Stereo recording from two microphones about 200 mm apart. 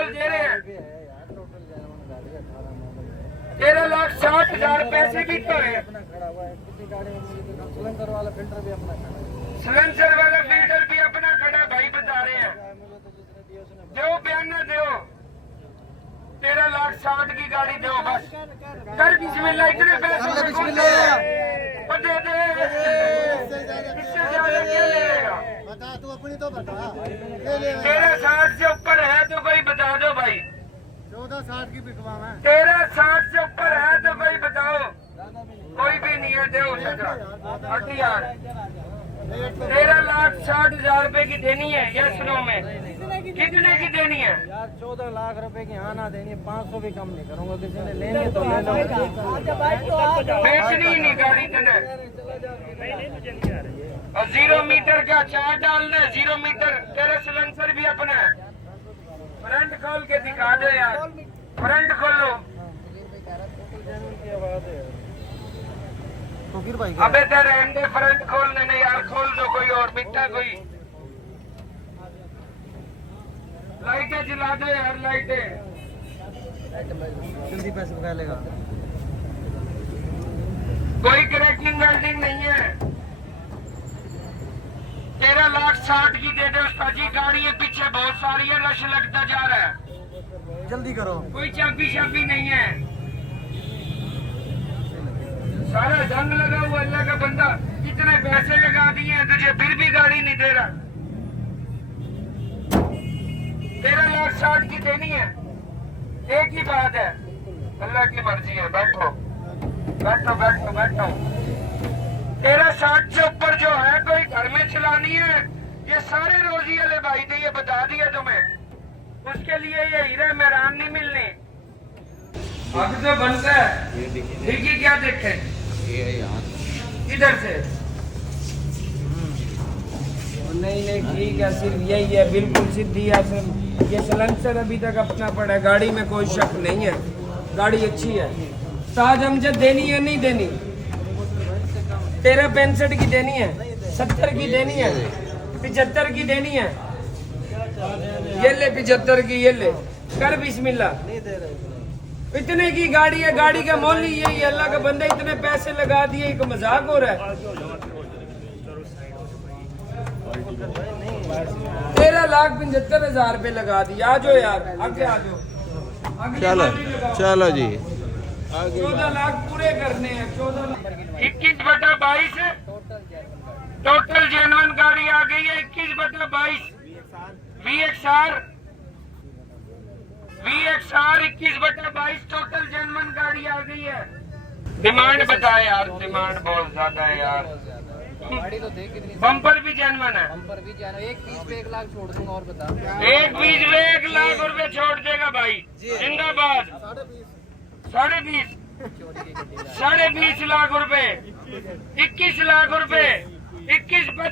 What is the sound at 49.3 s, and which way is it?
Speech, 35° right (ahead or behind).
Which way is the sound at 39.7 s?
20° right (ahead or behind).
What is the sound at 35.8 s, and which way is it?
Vehicle, 15° right (ahead or behind).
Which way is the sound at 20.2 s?
20° right (ahead or behind).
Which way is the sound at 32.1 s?
15° right (ahead or behind).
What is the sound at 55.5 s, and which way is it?
Speech, 30° right (ahead or behind).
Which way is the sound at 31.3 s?
10° right (ahead or behind).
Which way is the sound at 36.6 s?
10° right (ahead or behind).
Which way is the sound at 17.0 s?
Centre (ahead or behind).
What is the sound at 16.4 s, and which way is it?
Yodeling, 20° right (ahead or behind).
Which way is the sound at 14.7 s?
15° right (ahead or behind).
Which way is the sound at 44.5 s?
Centre (ahead or behind).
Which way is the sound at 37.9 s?
Centre (ahead or behind).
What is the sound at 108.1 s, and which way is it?
A man's voice, centre (ahead or behind).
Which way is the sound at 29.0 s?
25° right (ahead or behind).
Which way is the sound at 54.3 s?
35° right (ahead or behind).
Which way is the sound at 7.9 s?
Centre (ahead or behind).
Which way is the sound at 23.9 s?
Centre (ahead or behind).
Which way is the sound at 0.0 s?
Centre (ahead or behind).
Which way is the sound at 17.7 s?
20° right (ahead or behind).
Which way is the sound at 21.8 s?
20° right (ahead or behind).